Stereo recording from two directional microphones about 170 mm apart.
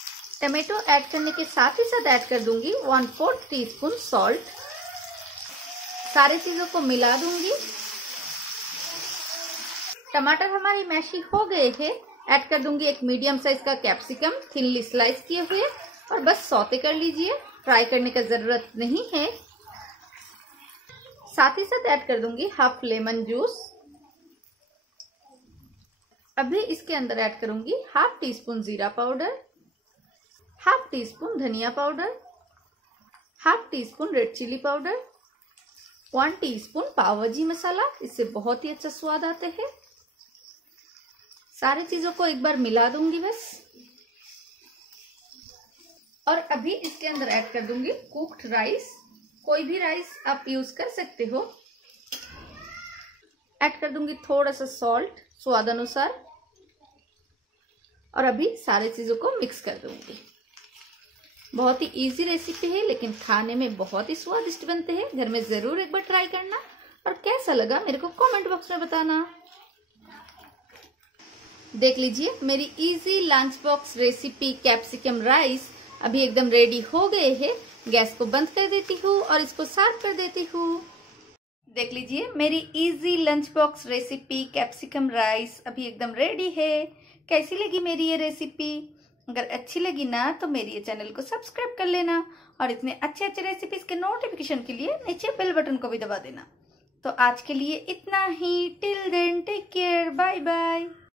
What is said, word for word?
Tomato add करने के साथ ही साथ ऐड कर दूंगी one fourth tea spoon salt. सारी चीजों को मिला दूंगी। टमाटर हमारी मैशी हो गए हैं। ऐड कर दूंगी एक मीडियम साइज का कैप्सिकम थिनली स्लाइस किए हुए और बस सौते कर लीजिए, फ्राई करने का जरूरत नहीं है। साथ ही साथ ऐड कर दूंगी हाफ लेमन जूस। अभी इसके अंदर ऐड करूंगी हाफ टी स्पून जीरा पाउडर, हाफ टी स्पून धनिया powder, half tea spoon red chilli powder, one tea spoon पाव भाजी मसाला। इससे बहुत ही अच्छा स्वाद आते हैं। सारी चीजों को एक बार मिला दूंगी बस। और अभी इसके अंदर ऐड कर दूंगी कुक्ड राइस। कोई भी राइस आप यूज कर सकते हो। ऐड कर दूंगी थोड़ा सा सॉल्ट स्वाद अनुसार और अभी सारी चीजों को मिक्स कर दूंगी। बहुत ही इजी रेसिपी है लेकिन खाने में बहुत ही स्वादिष्ट बनते हैं। घर में जरूर एक बार ट्राई करना और कैसा लगा मेरे को कमेंट बॉक्स में बताना। देख लीजिए मेरी easy lunch box recipe capsicum rice अभी एकदम रेडी हो गए हैं। गैस को बंद कर देती हूँ और इसको सर्व कर देती हूँ। देख लीजिए मेरी easy lunch box recipe capsicum rice अभी एकदम रेडी है। कैसी लगी मेरी ये रेसिपी? अगर अच्छी लगी ना तो मेरी ये चैनल को सब्सक्राइब कर लेना और इतने अच्छे अच्छे रेसिपीज के नोटिफिकेशन के लिए नीचे बेल बटन को भी दबा देना। तो आज के लिए इतना ही। Till then take care, bye bye.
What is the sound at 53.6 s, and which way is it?
Speech, 15° right (ahead or behind).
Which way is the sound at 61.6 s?
30° right (ahead or behind).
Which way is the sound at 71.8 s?
25° right (ahead or behind).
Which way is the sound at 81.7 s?
5° left (ahead or behind).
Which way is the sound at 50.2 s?
65° right (ahead or behind).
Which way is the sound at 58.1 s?
20° right (ahead or behind).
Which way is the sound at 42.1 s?
35° right (ahead or behind).